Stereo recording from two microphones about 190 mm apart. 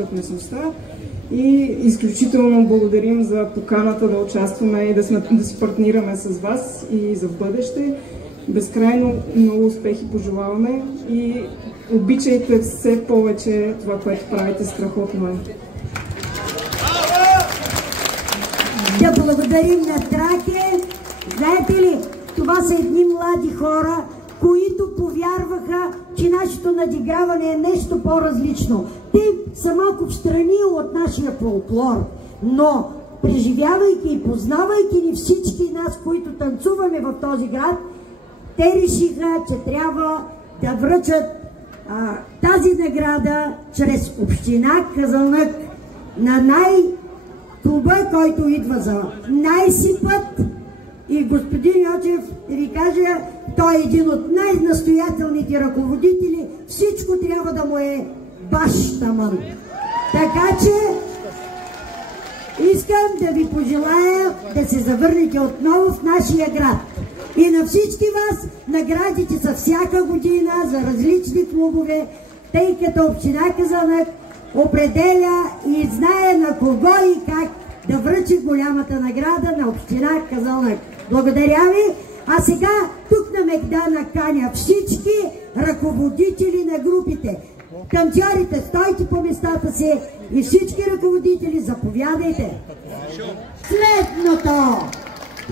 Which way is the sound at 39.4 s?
20° right (ahead or behind).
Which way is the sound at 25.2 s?
10° left (ahead or behind).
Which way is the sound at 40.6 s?
50° right (ahead or behind).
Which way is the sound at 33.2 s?
25° left (ahead or behind).